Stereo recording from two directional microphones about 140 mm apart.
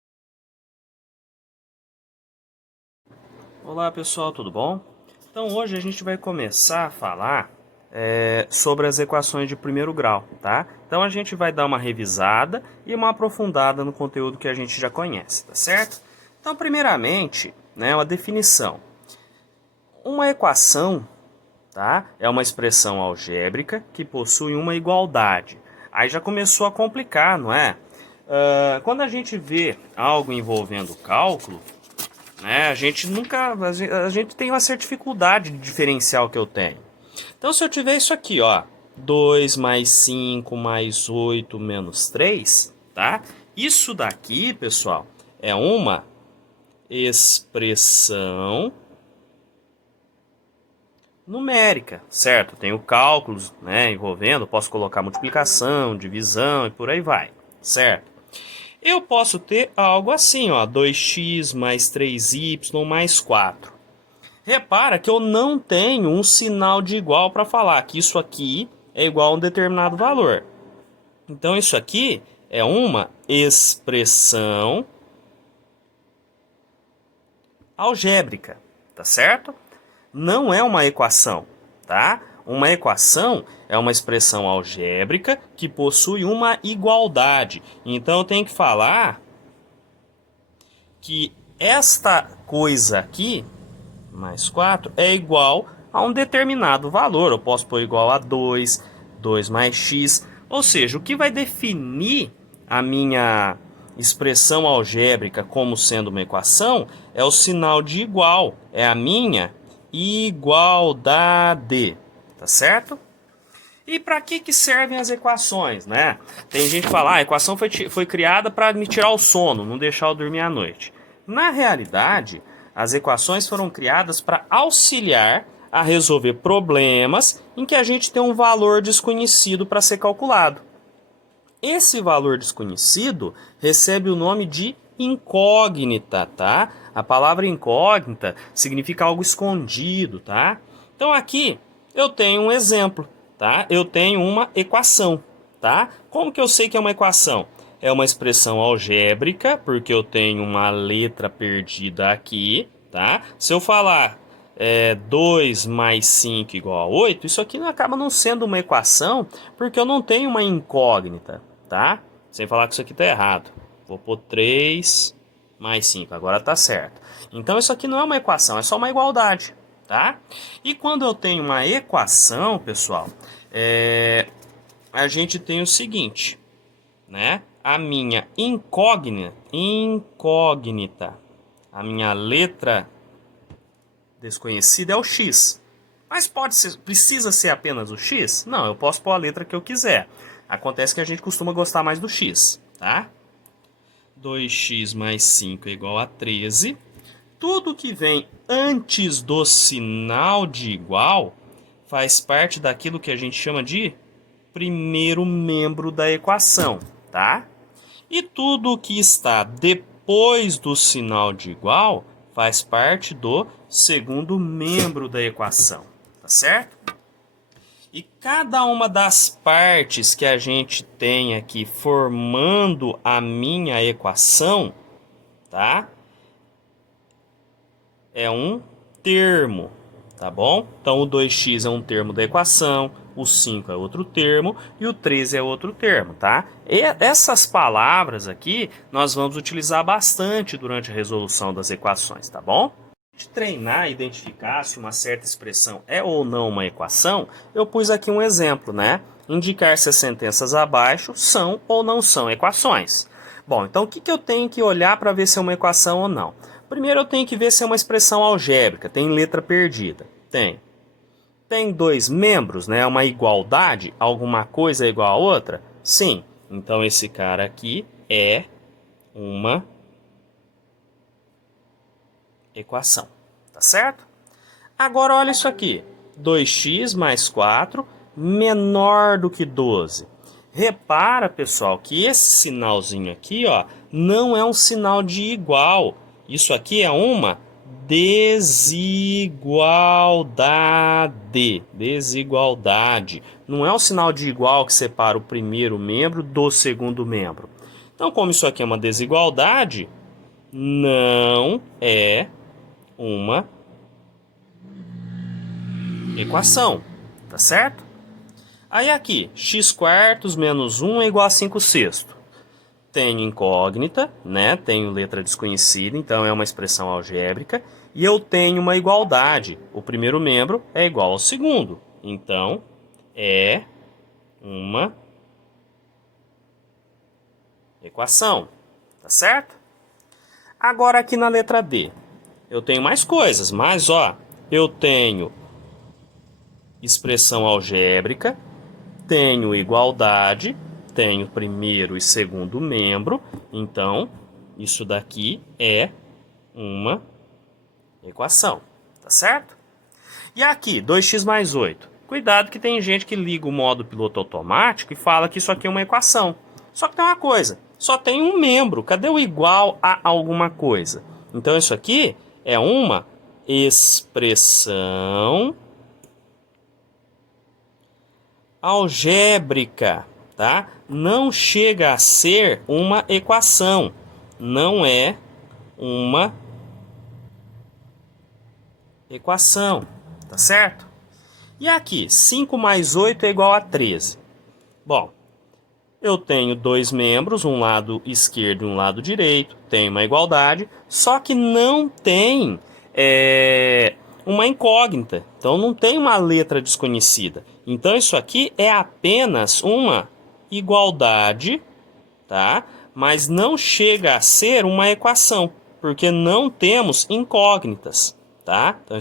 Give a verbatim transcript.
Olá pessoal, tudo bom? Então hoje a gente vai começar a falar é, sobre as equações de primeiro grau, tá? Então a gente vai dar uma revisada e uma aprofundada no conteúdo que a gente já conhece, tá certo? Então primeiramente, né, uma definição. Uma equação, tá, é uma expressão algébrica que possui uma igualdade. Aí já começou a complicar, não é? Uh, quando a gente vê algo envolvendo cálculo, né, a gente nunca, a gente, a gente tem uma certa dificuldade de diferenciar o que eu tenho. Então se eu tiver isso aqui, ó, dois mais cinco mais oito menos três, tá? Isso daqui, pessoal, é uma expressão numérica, certo? Tenho cálculos, né, envolvendo, posso colocar multiplicação, divisão e por aí vai, certo? Eu posso ter algo assim, ó, dois x mais três y mais quatro. Repara que eu não tenho um sinal de igual para falar que isso aqui é igual a um determinado valor. Então isso aqui é uma expressão algébrica, tá certo? Não é uma equação, tá? Uma equação é uma expressão algébrica que possui uma igualdade. Então eu tenho que falar que esta coisa aqui, mais quatro, é igual a um determinado valor. Eu posso pôr igual a dois, dois mais x. Ou seja, o que vai definir a minha expressão algébrica como sendo uma equação é o sinal de igual. É a minha igualdade. Tá certo? E para que que servem as equações, né? Tem gente que fala, ah, a equação foi, foi criada para me tirar o sono, não deixar eu dormir à noite. Na realidade, as equações foram criadas para auxiliar a resolver problemas em que a gente tem um valor desconhecido para ser calculado. Esse valor desconhecido recebe o nome de incógnita, tá? A palavra incógnita significa algo escondido, tá? Então aqui eu tenho um exemplo, tá? Eu tenho uma equação, tá? Como que eu sei que é uma equação? É uma expressão algébrica, porque eu tenho uma letra perdida aqui, tá? Se eu falar é, dois mais cinco igual a oito, isso aqui não acaba não sendo uma equação, porque eu não tenho uma incógnita, tá? Sem falar que isso aqui tá errado. Vou pôr três mais cinco, agora tá certo. Então isso aqui não é uma equação, é só uma igualdade. Tá? E quando eu tenho uma equação, pessoal, é, a gente tem o seguinte, né? A minha incógnita, incógnita, a minha letra desconhecida é o x. Mas pode ser, precisa ser apenas o x? Não, eu posso pôr a letra que eu quiser. Acontece que a gente costuma gostar mais do x, tá? dois x mais cinco é igual a treze. Tudo que vem antes do sinal de igual faz parte daquilo que a gente chama de primeiro membro da equação, tá? E tudo que está depois do sinal de igual faz parte do segundo membro da equação, tá certo? E cada uma das partes que a gente tem aqui formando a minha equação, tá? É um termo, tá bom? Então, o dois x é um termo da equação, o cinco é outro termo e o treze é outro termo, tá? E essas palavras aqui nós vamos utilizar bastante durante a resolução das equações, tá bom? De treinar e identificar se uma certa expressão é ou não uma equação, eu pus aqui um exemplo, né? Indicar se as sentenças abaixo são ou não são equações. Bom, então o que, que eu tenho que olhar para ver se é uma equação ou não? Primeiro eu tenho que ver se é uma expressão algébrica, tem letra perdida. Tem. Tem dois membros, né? Uma igualdade, alguma coisa é igual a outra? Sim. Então esse cara aqui é uma equação, tá certo? Agora olha isso aqui, dois x mais quatro menor do que doze. Repara, pessoal, que esse sinalzinho aqui, ó, não é um sinal de igual. Isso aqui é uma desigualdade. Desigualdade. Não é um sinal de igual que separa o primeiro membro do segundo membro. Então, como isso aqui é uma desigualdade, não é uma equação, tá certo? Aí aqui, x quartos menos um é igual a cinco sextos. Tenho incógnita, né? Tenho letra desconhecida, então é uma expressão algébrica. E eu tenho uma igualdade. O primeiro membro é igual ao segundo. Então, é uma equação, tá certo? Agora aqui na letra D, eu tenho mais coisas, mas ó, eu tenho expressão algébrica, tenho igualdade, tenho primeiro e segundo membro, então isso daqui é uma equação, tá certo? E aqui, dois x mais oito. Cuidado que tem gente que liga o modo piloto automático e fala que isso aqui é uma equação. Só que tem uma coisa, só tem um membro, cadê o igual a alguma coisa? Então isso aqui é uma expressão algébrica, tá? Não chega a ser uma equação, não é uma equação, tá certo? E aqui, cinco mais oito é igual a treze. Bom, eu tenho dois membros, um lado esquerdo e um lado direito, tem uma igualdade, só que não tem é, uma incógnita, então não tem uma letra desconhecida. Então isso aqui é apenas uma igualdade, tá? Mas não chega a ser uma equação, porque não temos incógnitas, tá? Então,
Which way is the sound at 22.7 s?
25° left (ahead or behind).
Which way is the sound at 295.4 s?
40° left (ahead or behind).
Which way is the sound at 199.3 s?
45° left (ahead or behind).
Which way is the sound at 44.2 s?
20° left (ahead or behind).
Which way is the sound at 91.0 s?
45° left (ahead or behind).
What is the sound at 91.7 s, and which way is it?
A man's voice, 25° left (ahead or behind).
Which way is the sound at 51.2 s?
30° left (ahead or behind).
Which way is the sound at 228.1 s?
55° left (ahead or behind).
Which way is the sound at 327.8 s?
40° left (ahead or behind).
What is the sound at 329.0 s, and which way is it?
Speech, 15° left (ahead or behind).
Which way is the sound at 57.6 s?
35° left (ahead or behind).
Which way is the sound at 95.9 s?
15° left (ahead or behind).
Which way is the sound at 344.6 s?
50° left (ahead or behind).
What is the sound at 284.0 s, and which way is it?
Speech, 40° left (ahead or behind).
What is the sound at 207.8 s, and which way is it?
Speech, 40° left (ahead or behind).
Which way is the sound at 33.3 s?
15° left (ahead or behind).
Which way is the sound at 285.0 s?
50° left (ahead or behind).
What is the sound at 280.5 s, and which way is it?
Speech, 20° left (ahead or behind).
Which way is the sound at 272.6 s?
45° left (ahead or behind).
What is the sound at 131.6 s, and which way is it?
Speech, 35° left (ahead or behind).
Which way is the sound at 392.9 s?
15° left (ahead or behind).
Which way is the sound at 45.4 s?
45° left (ahead or behind).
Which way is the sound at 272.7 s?
30° left (ahead or behind).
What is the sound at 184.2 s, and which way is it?
Speech, 25° left (ahead or behind).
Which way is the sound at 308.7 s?
35° left (ahead or behind).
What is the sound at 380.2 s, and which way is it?
Speech, 20° left (ahead or behind).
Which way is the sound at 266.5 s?
45° left (ahead or behind).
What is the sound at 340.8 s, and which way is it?
Speech, 40° left (ahead or behind).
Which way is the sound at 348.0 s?
35° left (ahead or behind).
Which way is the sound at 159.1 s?
30° left (ahead or behind).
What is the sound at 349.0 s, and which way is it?
Speech, 15° left (ahead or behind).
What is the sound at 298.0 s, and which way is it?
Speech, 45° left (ahead or behind).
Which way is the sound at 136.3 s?
35° left (ahead or behind).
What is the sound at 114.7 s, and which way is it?
Speech, 20° left (ahead or behind).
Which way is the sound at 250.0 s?
25° left (ahead or behind).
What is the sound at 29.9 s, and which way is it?
Speech, 10° left (ahead or behind).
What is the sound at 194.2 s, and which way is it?
Speech, 50° left (ahead or behind).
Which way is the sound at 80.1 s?
30° left (ahead or behind).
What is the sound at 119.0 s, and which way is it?
Speech, 10° left (ahead or behind).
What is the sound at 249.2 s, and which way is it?
Speech, 35° left (ahead or behind).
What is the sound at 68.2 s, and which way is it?
Speech, 40° left (ahead or behind).